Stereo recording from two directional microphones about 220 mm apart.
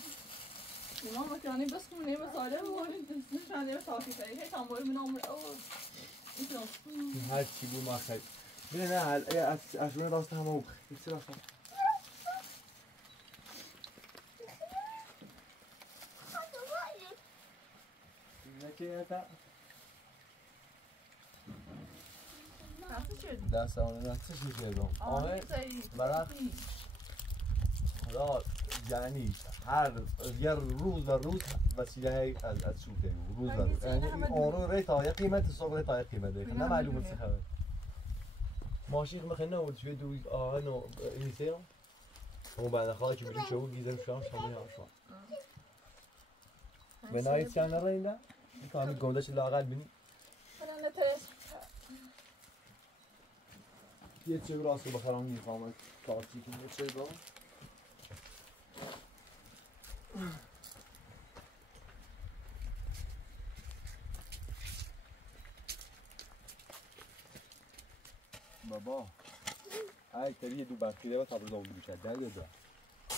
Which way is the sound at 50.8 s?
20° right (ahead or behind).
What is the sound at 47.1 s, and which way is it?
Speech, 30° left (ahead or behind).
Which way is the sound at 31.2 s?
Centre (ahead or behind).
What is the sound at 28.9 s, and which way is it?
Speech, 15° left (ahead or behind).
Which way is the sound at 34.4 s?
15° left (ahead or behind).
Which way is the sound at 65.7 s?
45° right (ahead or behind).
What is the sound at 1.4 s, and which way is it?
Speech, 20° left (ahead or behind).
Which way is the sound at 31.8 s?
15° left (ahead or behind).